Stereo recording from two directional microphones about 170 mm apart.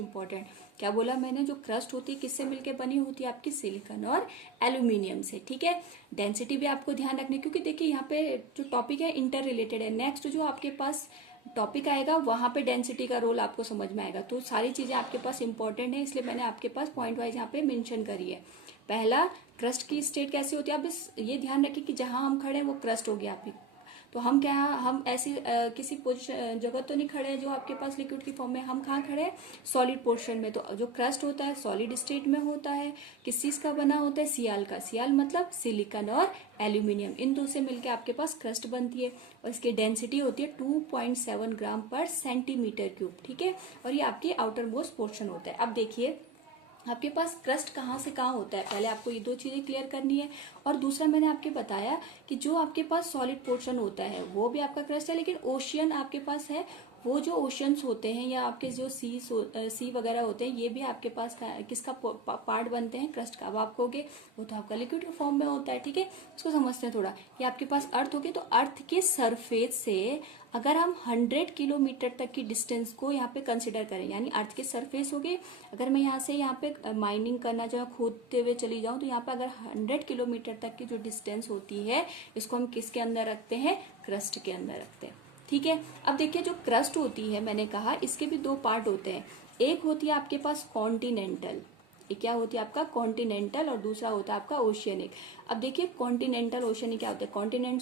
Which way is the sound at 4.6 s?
40° left (ahead or behind).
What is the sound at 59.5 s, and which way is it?
A woman's voice, 30° left (ahead or behind).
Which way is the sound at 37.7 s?
30° left (ahead or behind).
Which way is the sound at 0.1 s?
30° left (ahead or behind).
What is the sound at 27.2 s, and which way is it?
A woman's voice, 30° left (ahead or behind).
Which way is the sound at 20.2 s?
30° left (ahead or behind).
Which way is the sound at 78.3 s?
25° left (ahead or behind).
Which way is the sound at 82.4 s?
35° left (ahead or behind).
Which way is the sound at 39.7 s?
30° left (ahead or behind).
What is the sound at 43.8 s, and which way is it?
A woman's voice, 30° left (ahead or behind).